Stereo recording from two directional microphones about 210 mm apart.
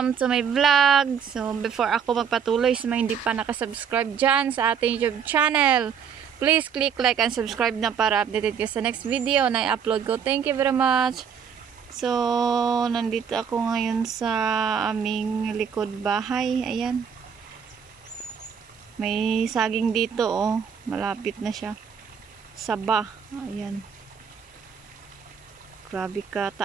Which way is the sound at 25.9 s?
5° right (ahead or behind).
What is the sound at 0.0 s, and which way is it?
A woman's voice, 5° right (ahead or behind).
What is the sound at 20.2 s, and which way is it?
Speech, 20° right (ahead or behind).